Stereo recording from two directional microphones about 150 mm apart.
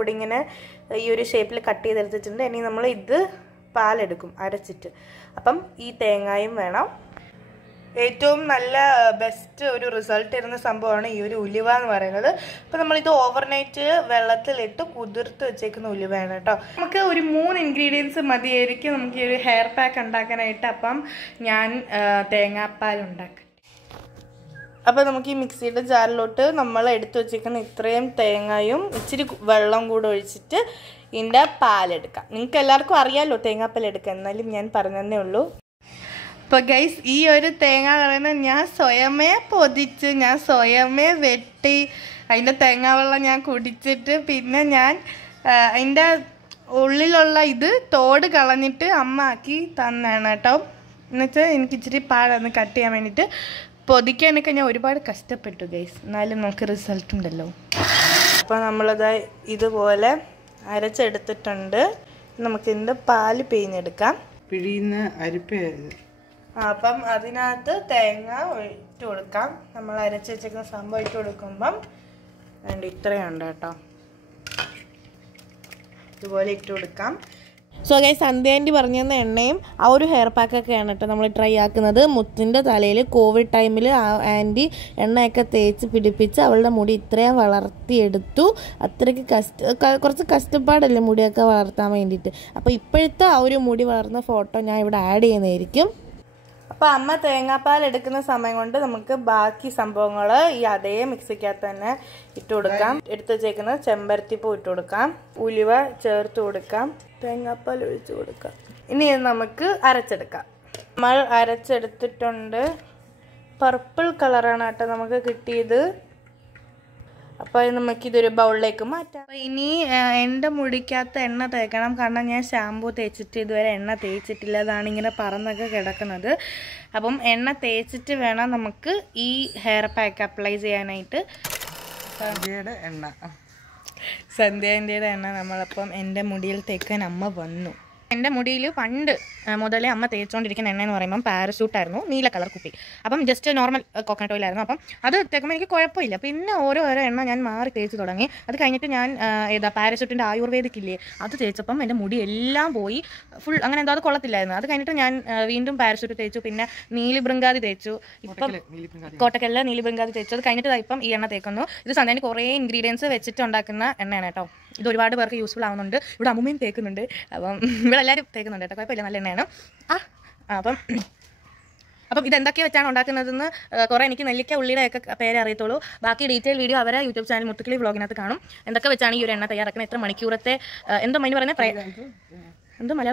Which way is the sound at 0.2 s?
15° left (ahead or behind).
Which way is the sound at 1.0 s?
Centre (ahead or behind).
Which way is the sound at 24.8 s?
Centre (ahead or behind).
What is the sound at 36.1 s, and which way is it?
A woman's voice, 20° right (ahead or behind).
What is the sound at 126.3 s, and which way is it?
A woman's voice, 10° left (ahead or behind).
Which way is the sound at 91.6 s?
35° right (ahead or behind).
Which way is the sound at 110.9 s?
Centre (ahead or behind).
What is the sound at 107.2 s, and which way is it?
A woman's voice, 15° left (ahead or behind).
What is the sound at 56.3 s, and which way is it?
A woman's voice, 5° right (ahead or behind).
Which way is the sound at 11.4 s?
20° left (ahead or behind).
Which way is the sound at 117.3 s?
5° right (ahead or behind).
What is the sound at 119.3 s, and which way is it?
A woman's voice, 10° left (ahead or behind).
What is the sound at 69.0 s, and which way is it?
Speech, 10° right (ahead or behind).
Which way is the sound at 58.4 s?
10° right (ahead or behind).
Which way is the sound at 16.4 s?
20° left (ahead or behind).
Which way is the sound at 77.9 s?
35° right (ahead or behind).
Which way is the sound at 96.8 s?
20° right (ahead or behind).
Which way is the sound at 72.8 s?
5° right (ahead or behind).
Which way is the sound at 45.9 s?
15° right (ahead or behind).